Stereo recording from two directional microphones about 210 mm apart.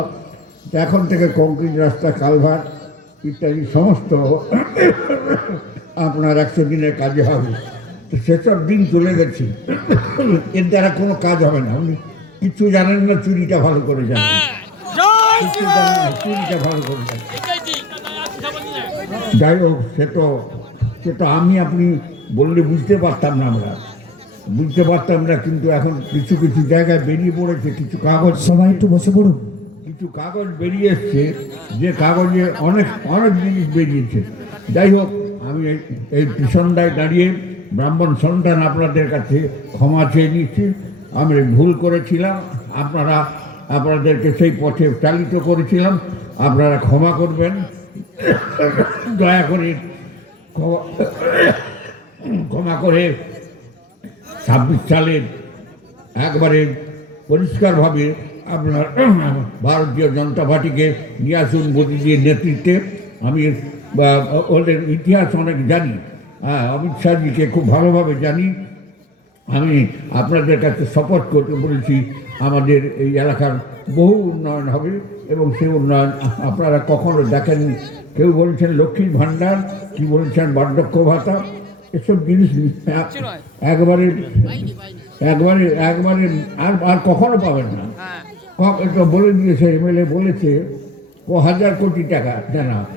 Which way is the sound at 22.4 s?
45° left (ahead or behind).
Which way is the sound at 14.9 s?
25° left (ahead or behind).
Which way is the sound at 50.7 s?
35° left (ahead or behind).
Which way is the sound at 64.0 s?
40° left (ahead or behind).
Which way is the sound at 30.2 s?
40° left (ahead or behind).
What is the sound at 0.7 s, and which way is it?
A man's voice, 40° left (ahead or behind).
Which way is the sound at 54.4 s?
40° left (ahead or behind).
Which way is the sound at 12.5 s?
40° left (ahead or behind).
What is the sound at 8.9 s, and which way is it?
Speech, 40° left (ahead or behind).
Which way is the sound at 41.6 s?
40° left (ahead or behind).